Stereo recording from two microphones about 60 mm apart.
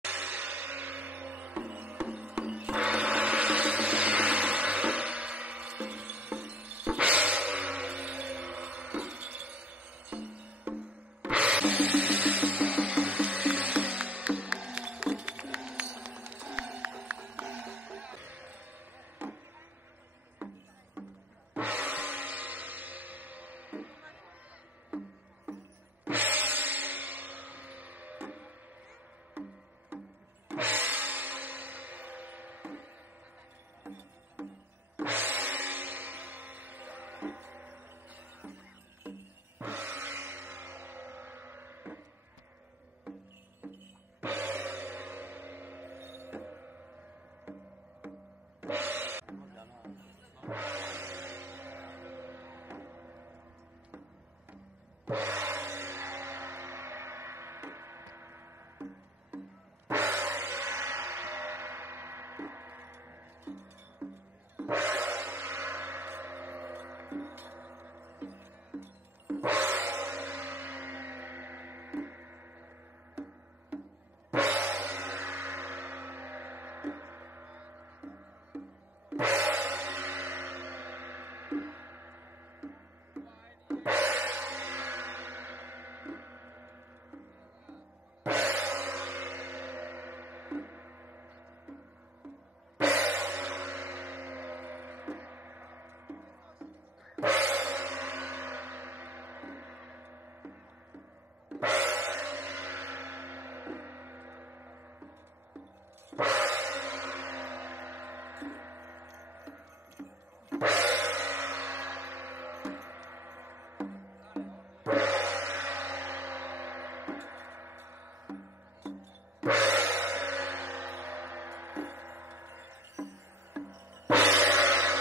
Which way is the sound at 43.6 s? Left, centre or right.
Right.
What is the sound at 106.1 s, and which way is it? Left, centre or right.
Music, right.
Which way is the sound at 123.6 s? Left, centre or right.
Right.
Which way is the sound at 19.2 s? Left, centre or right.
Right.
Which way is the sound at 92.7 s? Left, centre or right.
Right.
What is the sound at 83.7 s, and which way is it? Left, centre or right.
Music, right.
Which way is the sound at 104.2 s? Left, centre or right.
Right.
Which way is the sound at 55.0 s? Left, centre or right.
Right.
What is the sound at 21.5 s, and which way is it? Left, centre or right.
Music, right.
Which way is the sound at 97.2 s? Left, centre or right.
Right.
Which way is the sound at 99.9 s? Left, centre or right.
Right.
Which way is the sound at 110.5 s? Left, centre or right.
Right.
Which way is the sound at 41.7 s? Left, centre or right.
Right.